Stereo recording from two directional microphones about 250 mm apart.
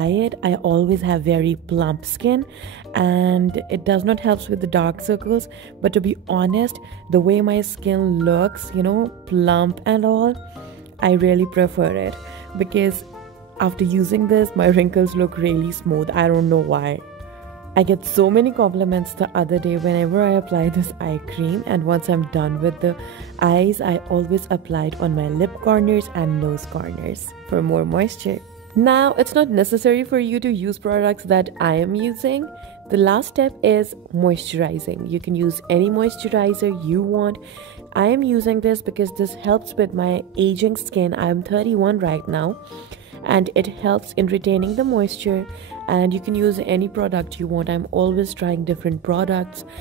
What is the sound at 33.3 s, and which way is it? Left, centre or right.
A woman's voice, right.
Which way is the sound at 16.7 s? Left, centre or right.
Right.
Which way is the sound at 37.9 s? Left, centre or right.
Right.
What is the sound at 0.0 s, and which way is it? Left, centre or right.
Speech, right.